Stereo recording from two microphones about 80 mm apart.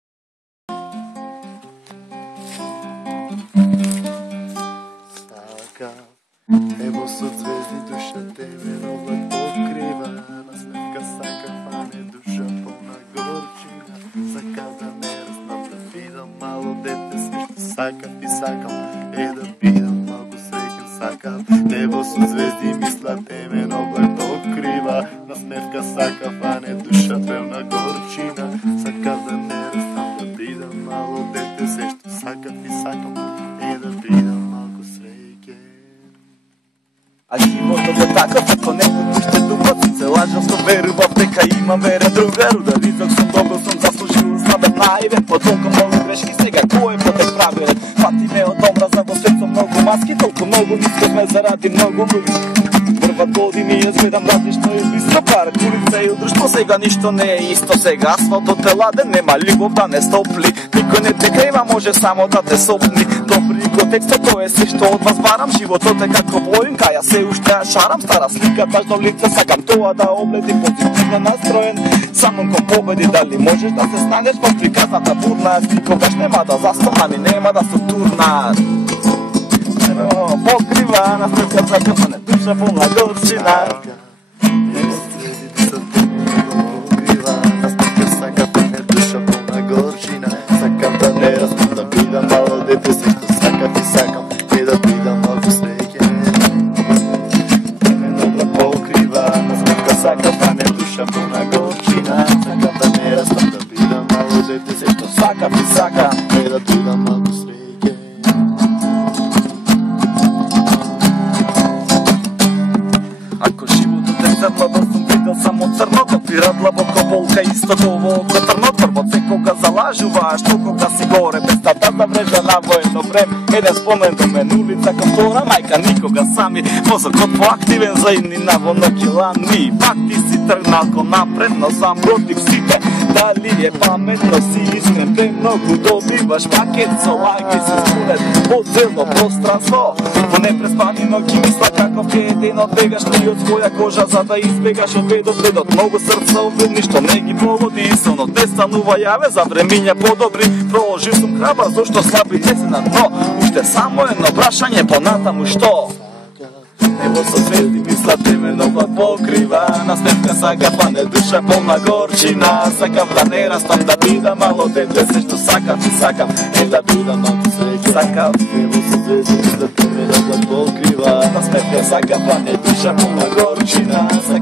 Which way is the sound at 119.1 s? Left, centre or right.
Centre.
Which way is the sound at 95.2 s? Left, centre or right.
Centre.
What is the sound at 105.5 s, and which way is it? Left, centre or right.
Music, centre.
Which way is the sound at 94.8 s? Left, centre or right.
Centre.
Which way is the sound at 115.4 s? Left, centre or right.
Centre.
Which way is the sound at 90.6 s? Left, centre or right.
Centre.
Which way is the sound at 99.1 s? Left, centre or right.
Centre.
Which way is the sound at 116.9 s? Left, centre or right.
Centre.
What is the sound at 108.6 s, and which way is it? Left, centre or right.
Music, left.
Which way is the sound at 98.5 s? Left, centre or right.
Right.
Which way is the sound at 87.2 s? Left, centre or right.
Centre.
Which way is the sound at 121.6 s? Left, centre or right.
Centre.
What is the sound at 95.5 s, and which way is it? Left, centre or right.
Music, centre.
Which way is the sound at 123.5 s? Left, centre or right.
Centre.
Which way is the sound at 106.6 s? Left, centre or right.
Left.